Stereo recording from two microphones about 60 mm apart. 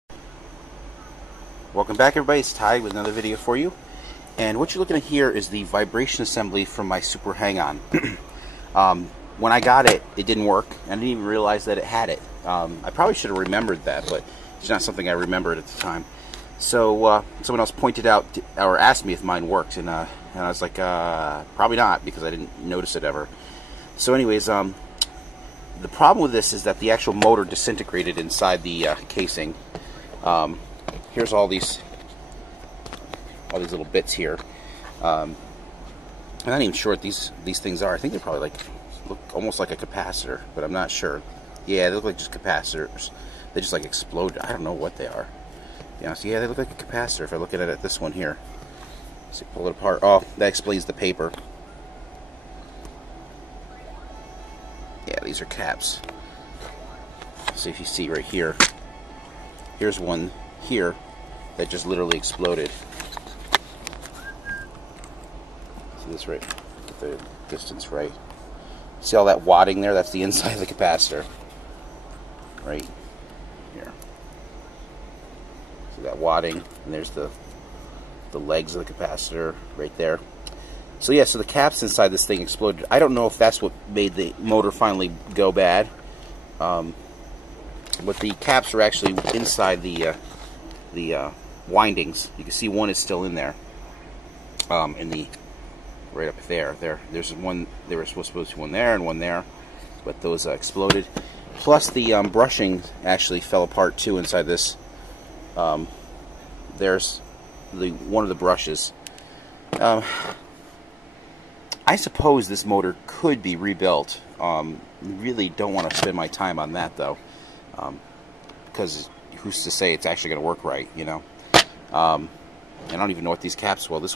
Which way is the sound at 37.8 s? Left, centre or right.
Left.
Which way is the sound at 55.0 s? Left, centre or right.
Left.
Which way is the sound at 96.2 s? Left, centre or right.
Left.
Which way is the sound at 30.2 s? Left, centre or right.
Left.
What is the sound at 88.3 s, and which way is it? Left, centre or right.
Speech, left.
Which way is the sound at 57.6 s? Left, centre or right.
Left.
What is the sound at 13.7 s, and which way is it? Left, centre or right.
A man's voice, left.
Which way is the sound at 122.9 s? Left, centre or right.
Left.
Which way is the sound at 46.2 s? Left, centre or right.
Left.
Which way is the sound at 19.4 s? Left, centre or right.
Left.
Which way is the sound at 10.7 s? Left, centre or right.
Left.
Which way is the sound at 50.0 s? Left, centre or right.
Left.